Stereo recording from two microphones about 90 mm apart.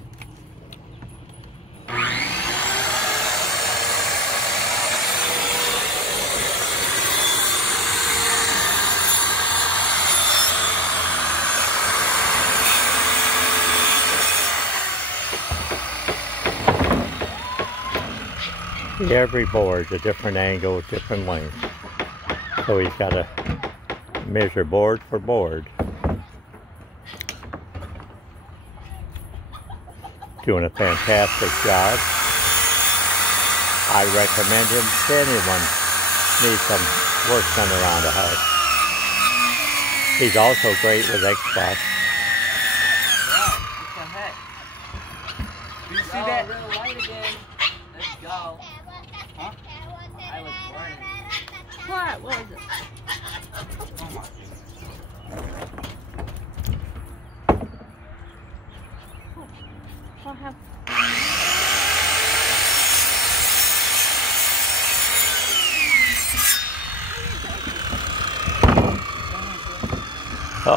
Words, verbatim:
Every board's a different angle, different length. So he's got to measure board for board. Doing a fantastic job. I recommend him to anyone needs some work done around the house. He's also great with Xbox. Did you see that? Real light again. Let's go. Huh? I was burning. What? What was it? Oh my goodness. What happened?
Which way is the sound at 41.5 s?
5° left (ahead or behind).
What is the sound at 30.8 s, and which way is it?
Speech, 15° left (ahead or behind).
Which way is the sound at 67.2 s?
50° right (ahead or behind).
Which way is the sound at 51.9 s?
5° left (ahead or behind).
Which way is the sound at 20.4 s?
35° left (ahead or behind).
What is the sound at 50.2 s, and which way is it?
Vehicle, 40° left (ahead or behind).